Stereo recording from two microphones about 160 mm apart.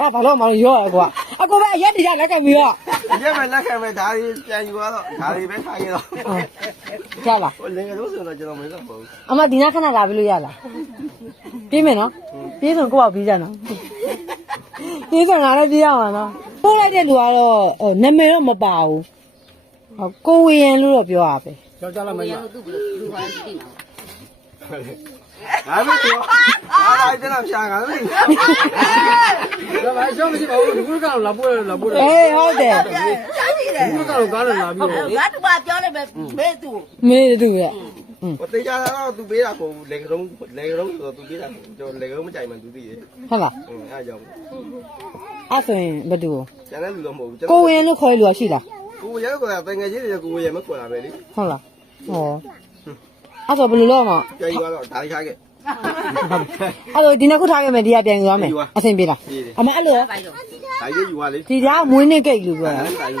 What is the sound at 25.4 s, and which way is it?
Speech, centre (ahead or behind).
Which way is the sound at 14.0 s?
Centre (ahead or behind).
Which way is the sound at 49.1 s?
Centre (ahead or behind).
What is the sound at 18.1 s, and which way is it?
Speech, 45° left (ahead or behind).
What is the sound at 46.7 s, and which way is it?
A man's voice, centre (ahead or behind).